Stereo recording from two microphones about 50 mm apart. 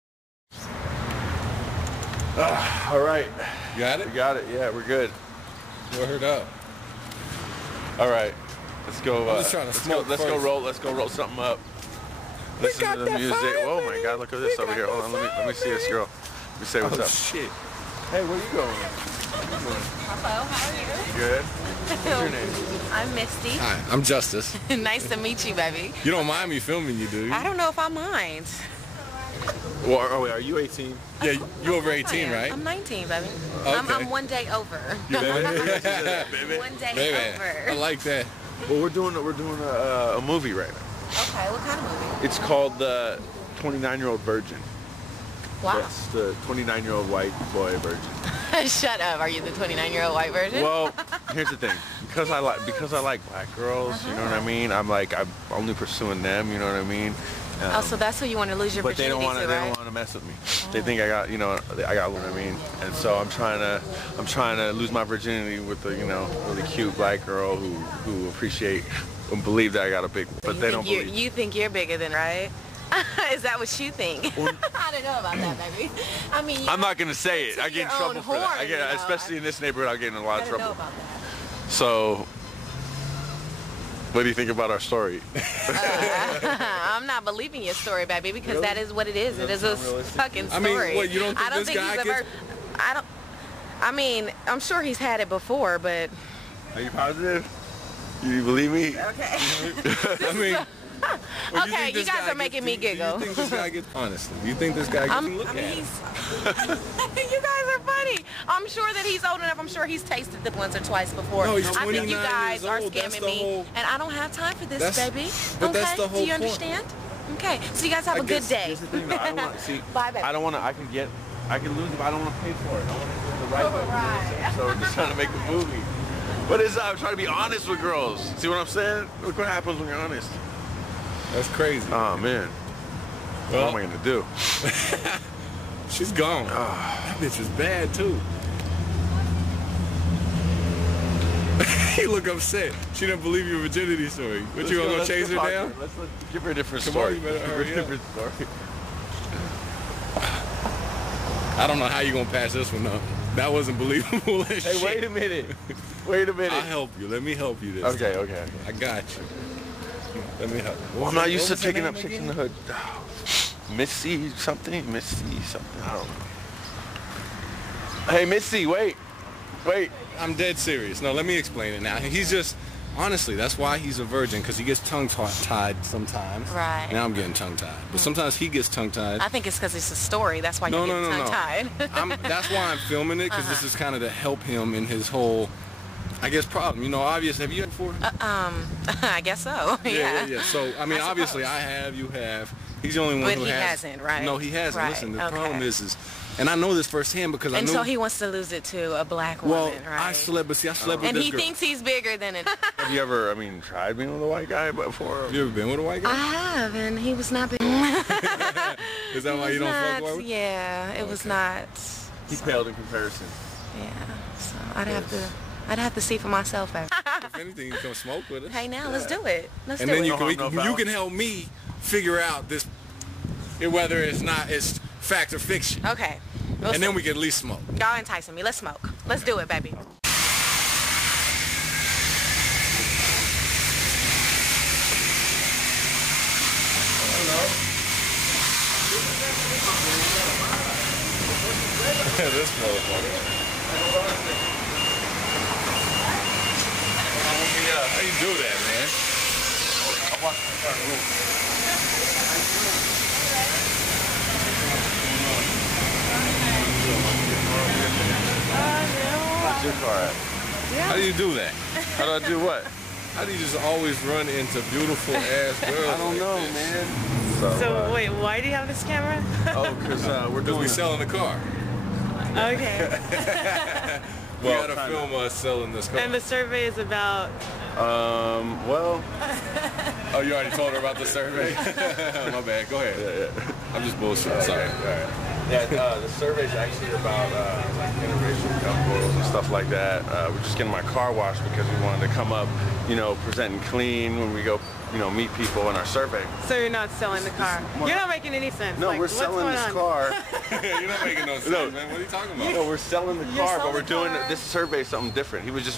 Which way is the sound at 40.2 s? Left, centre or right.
Centre.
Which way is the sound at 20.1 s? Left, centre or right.
Centre.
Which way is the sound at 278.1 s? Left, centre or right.
Centre.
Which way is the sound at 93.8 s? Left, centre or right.
Centre.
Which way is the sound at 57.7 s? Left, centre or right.
Centre.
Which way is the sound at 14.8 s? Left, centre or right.
Centre.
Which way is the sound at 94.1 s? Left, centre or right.
Centre.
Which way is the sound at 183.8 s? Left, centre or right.
Centre.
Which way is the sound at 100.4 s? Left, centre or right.
Centre.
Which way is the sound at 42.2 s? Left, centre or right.
Centre.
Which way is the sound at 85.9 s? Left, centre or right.
Centre.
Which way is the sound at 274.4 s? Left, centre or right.
Centre.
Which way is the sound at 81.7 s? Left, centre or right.
Centre.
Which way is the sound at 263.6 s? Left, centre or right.
Centre.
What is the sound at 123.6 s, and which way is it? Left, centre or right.
Speech, centre.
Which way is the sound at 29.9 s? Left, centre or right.
Centre.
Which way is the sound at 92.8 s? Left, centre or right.
Centre.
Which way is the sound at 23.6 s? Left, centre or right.
Centre.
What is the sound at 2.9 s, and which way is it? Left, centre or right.
Speech, centre.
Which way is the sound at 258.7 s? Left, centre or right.
Centre.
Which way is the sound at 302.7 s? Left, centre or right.
Centre.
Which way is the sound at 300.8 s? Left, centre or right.
Centre.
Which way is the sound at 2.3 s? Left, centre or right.
Right.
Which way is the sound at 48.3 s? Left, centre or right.
Centre.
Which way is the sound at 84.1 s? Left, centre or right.
Centre.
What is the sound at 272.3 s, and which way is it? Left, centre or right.
Speech, centre.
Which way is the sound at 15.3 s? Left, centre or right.
Centre.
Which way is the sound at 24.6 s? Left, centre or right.
Centre.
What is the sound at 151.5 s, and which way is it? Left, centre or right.
Speech, centre.